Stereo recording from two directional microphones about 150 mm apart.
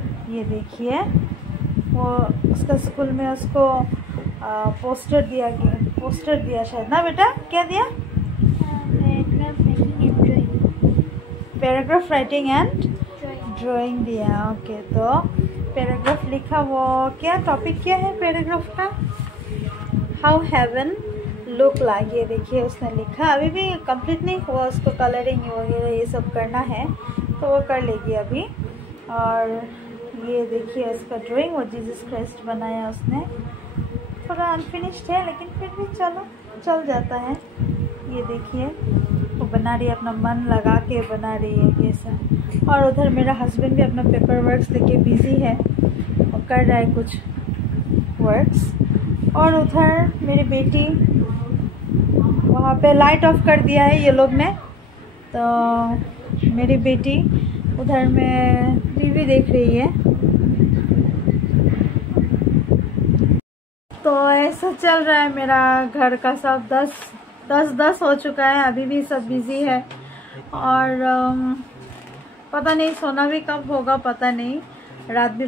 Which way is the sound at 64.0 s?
20° left (ahead or behind).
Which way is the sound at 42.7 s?
10° right (ahead or behind).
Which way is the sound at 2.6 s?
10° right (ahead or behind).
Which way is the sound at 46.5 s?
10° right (ahead or behind).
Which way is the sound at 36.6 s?
20° right (ahead or behind).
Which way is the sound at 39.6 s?
10° right (ahead or behind).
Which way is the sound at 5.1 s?
10° right (ahead or behind).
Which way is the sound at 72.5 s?
10° left (ahead or behind).